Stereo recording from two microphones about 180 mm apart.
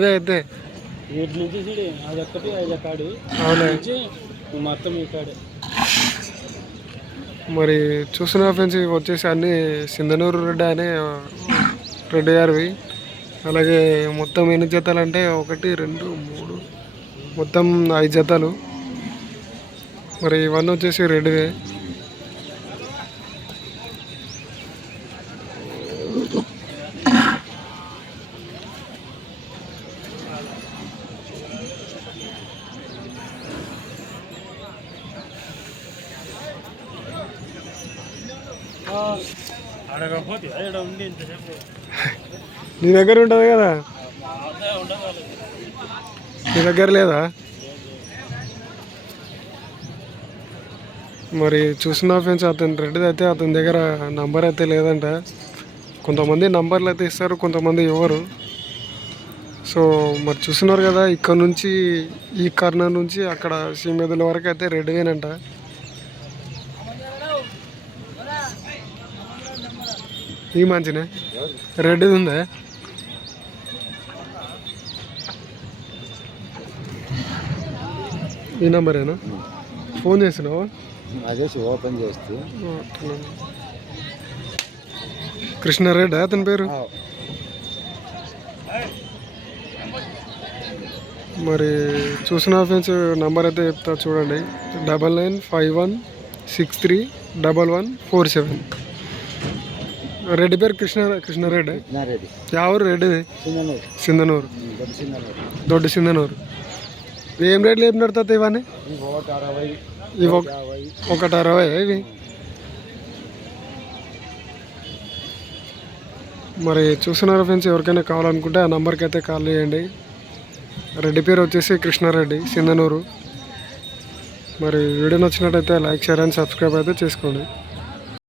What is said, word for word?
అయితే వీటి నుంచి చూడి అది ఒక్కటి అది కాడు నుంచి మొత్తం ఈ కాడు. మరి చూస్తున్నా ఫ్రెండ్స్, ఇవి వచ్చేసి అన్ని సింధనూరు రెడ్డి అనే రెడ్డి గారివి. అలాగే మొత్తం ఎన్ని జతలు అంటే ఒకటి రెండు మూడు మొత్తం ఐదు జతలు. మరి ఇవన్నీ వచ్చేసి రెడ్డివే. నీ దగ్గర ఉంటుంది కదా, నీ దగ్గర లేదా? మరి చూస్తున్నా ఫ్రెండ్స్, అతని రెడ్డిది అయితే అతని దగ్గర నంబర్ అయితే లేదంట. కొంతమంది నంబర్లు అయితే ఇస్తారు, కొంతమంది ఇవ్వరు. సో మరి చూస్తున్నారు కదా, ఇక్కడ నుంచి ఈ కార్నర్ నుంచి అక్కడ సీమెదుల వరకు అయితే రెడ్డివేనంట. ఈ మంచినే రెడ్డిది ఉందా? ఈ నెంబరేనా? ఫోన్ చేసినావా? అదే ఓపెన్ చేస్తే కృష్ణారెడ్డి అతని పేరు. మరి చూసిన ఫ్రెండ్స్, నంబర్ అయితే చెప్తా చూడండి. Double nine five one six three double one four seven. Reddy పేరు కృష్ణ కృష్ణారెడ్డి. ఎవరు రెడ్డిది? సింధనూరు, దొడ్డి సింధనూరు. ఏం రేట్లు ఏం నడుతుంది ఇవన్నీ? ఇవి ఒకటి అరవై. ఇవి మరి చూస్తున్నారు ఫ్రెండ్స్, ఎవరికైనా కావాలనుకుంటే ఆ నెంబర్కి అయితే కాల్ చేయండి. రెడ్డి పేరు వచ్చేసి కృష్ణారెడ్డి, సింధనూరు. మరి వీడియో నచ్చినట్టయితే లైక్, షేర్ అండ్ సబ్స్క్రైబ్ అయితే చేసుకోండి.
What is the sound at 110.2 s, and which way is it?
Speech, 5° right (ahead or behind).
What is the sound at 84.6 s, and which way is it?
Music, 60° left (ahead or behind).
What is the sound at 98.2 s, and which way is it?
Speech, 5° left (ahead or behind).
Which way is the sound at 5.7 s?
45° left (ahead or behind).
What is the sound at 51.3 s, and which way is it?
Speech, centre (ahead or behind).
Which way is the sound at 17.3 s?
20° left (ahead or behind).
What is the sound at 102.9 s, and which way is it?
Speech, 15° right (ahead or behind).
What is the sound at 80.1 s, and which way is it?
Speech, 35° right (ahead or behind).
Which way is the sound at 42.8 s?
25° left (ahead or behind).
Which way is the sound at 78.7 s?
30° right (ahead or behind).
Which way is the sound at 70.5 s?
15° right (ahead or behind).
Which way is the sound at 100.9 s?
25° right (ahead or behind).